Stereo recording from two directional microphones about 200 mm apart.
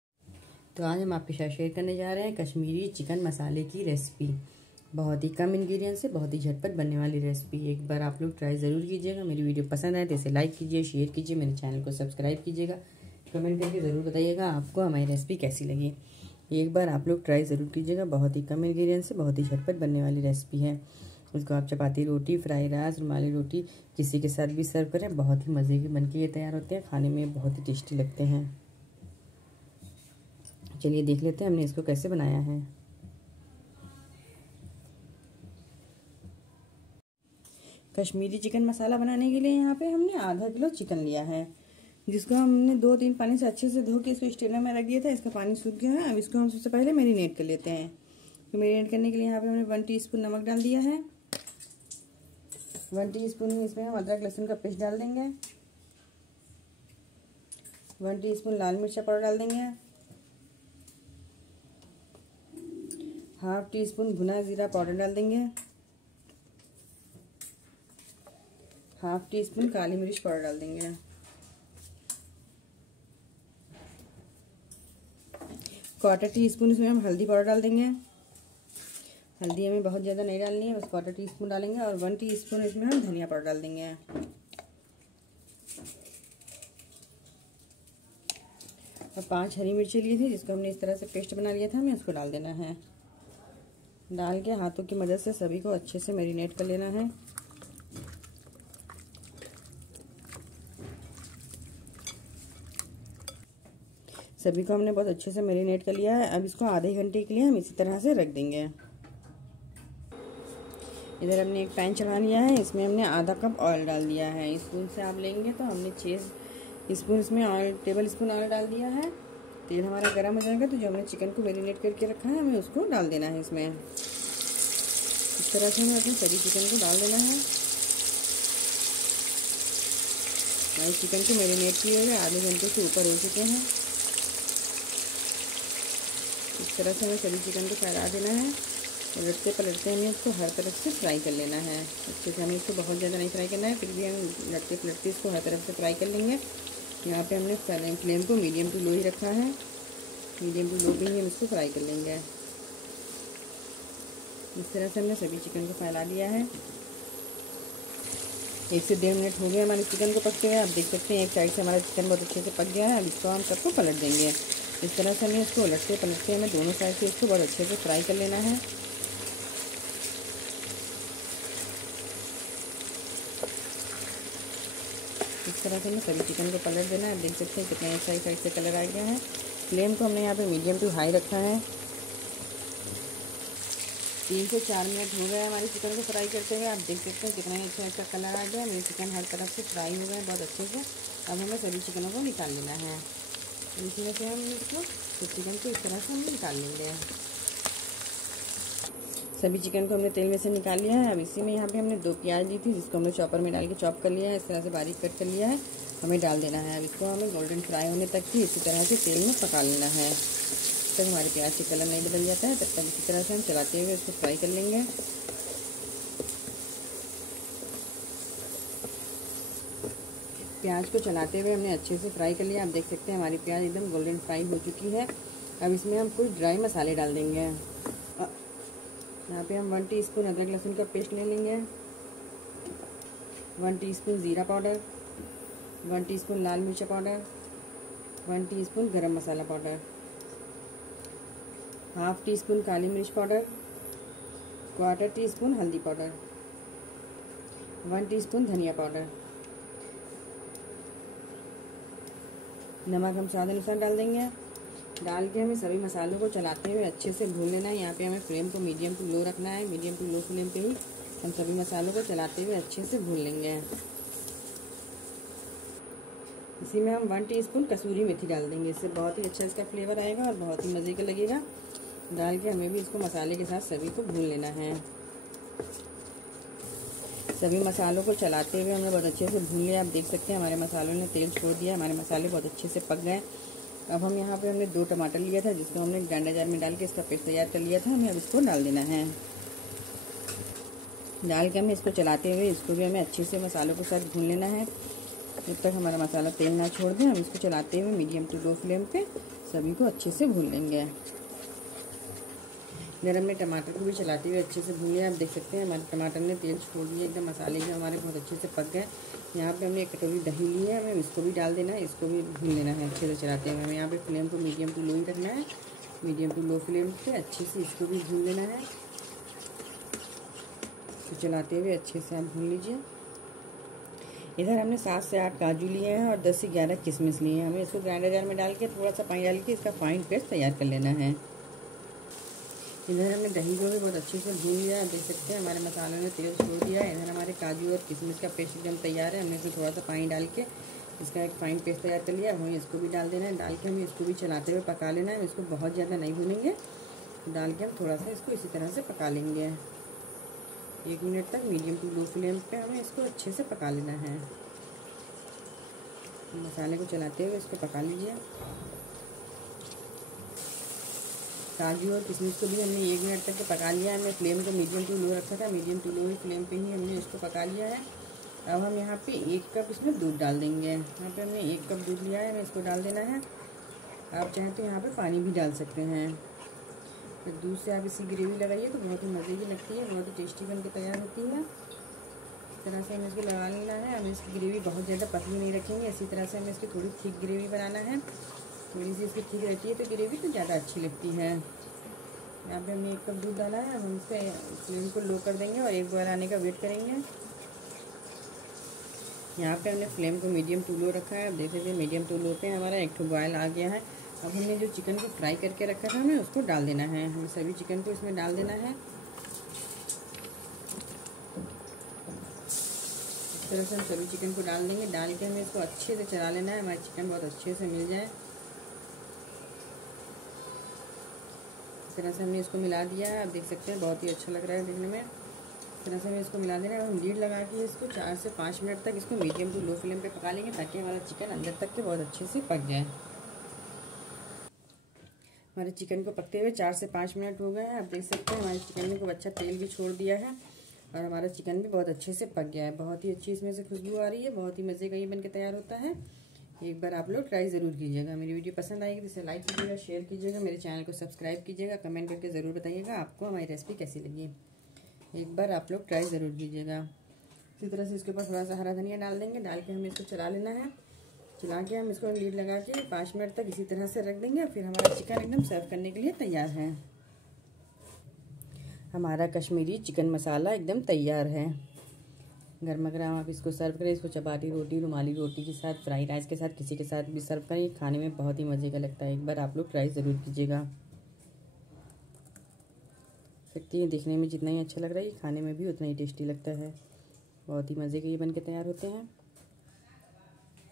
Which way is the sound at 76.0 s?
50° left (ahead or behind).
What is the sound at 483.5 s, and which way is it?
A woman's voice, 20° right (ahead or behind).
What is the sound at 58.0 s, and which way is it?
Speech, 25° left (ahead or behind).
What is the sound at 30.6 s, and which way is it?
Speech, 20° right (ahead or behind).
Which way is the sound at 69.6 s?
45° left (ahead or behind).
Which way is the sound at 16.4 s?
20° right (ahead or behind).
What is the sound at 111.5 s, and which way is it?
Speech, 40° left (ahead or behind).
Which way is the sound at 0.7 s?
5° right (ahead or behind).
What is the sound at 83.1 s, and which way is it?
Speech, 50° left (ahead or behind).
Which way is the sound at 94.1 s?
25° left (ahead or behind).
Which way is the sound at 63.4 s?
25° left (ahead or behind).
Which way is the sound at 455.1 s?
50° right (ahead or behind).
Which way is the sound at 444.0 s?
60° right (ahead or behind).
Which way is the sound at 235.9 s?
35° left (ahead or behind).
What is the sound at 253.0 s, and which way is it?
A woman's voice, 35° left (ahead or behind).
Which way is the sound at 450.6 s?
55° right (ahead or behind).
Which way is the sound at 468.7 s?
15° right (ahead or behind).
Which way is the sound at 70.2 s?
60° left (ahead or behind).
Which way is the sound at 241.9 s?
40° left (ahead or behind).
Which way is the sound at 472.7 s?
20° right (ahead or behind).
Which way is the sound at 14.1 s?
15° right (ahead or behind).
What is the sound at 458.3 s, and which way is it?
A woman's voice, 50° right (ahead or behind).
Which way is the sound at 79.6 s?
40° left (ahead or behind).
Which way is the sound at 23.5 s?
20° right (ahead or behind).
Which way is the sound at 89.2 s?
30° left (ahead or behind).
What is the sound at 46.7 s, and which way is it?
Speech, 50° left (ahead or behind).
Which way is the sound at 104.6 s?
35° left (ahead or behind).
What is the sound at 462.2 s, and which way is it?
A woman's voice, 65° right (ahead or behind).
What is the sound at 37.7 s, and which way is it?
A woman's voice, 30° left (ahead or behind).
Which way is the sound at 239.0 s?
35° left (ahead or behind).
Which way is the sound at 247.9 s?
35° left (ahead or behind).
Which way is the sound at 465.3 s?
45° right (ahead or behind).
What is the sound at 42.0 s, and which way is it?
A woman's voice, 40° left (ahead or behind).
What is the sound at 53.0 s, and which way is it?
Speech, 20° left (ahead or behind).